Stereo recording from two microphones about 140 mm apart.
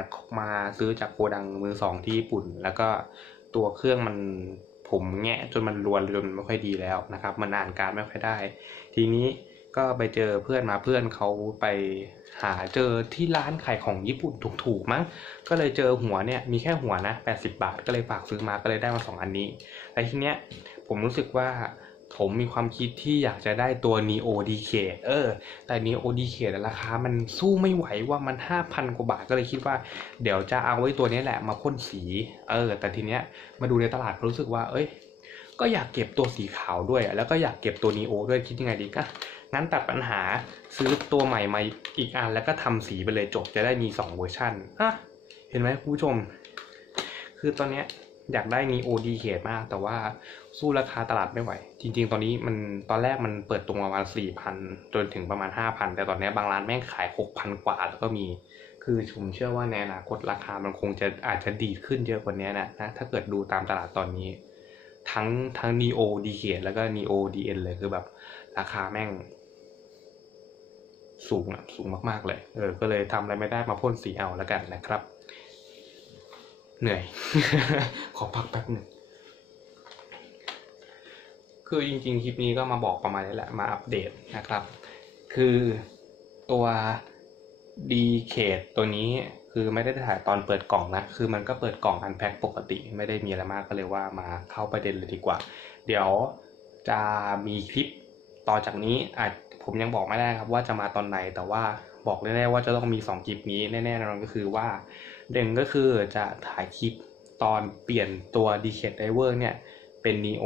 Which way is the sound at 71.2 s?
10° right (ahead or behind).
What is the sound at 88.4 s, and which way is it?
Speech, 15° right (ahead or behind).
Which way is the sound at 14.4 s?
Centre (ahead or behind).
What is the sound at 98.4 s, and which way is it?
Speech, 20° right (ahead or behind).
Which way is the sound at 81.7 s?
10° right (ahead or behind).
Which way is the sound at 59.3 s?
Centre (ahead or behind).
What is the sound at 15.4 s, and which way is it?
Speech, 10° right (ahead or behind).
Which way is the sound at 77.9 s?
40° right (ahead or behind).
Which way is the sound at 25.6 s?
5° right (ahead or behind).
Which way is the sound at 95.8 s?
15° right (ahead or behind).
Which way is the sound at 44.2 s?
20° right (ahead or behind).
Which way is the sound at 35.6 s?
15° right (ahead or behind).